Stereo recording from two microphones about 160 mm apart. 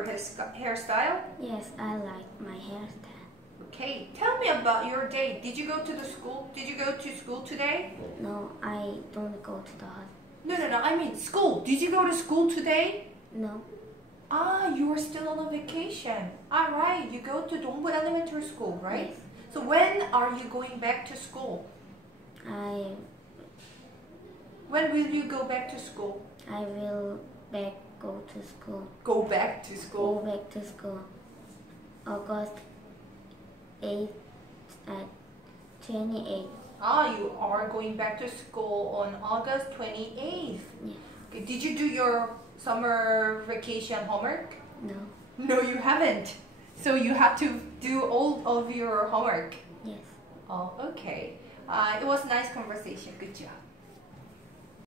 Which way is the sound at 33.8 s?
Centre (ahead or behind).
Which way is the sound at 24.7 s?
30° right (ahead or behind).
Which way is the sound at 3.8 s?
40° right (ahead or behind).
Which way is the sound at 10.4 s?
40° right (ahead or behind).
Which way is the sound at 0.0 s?
40° right (ahead or behind).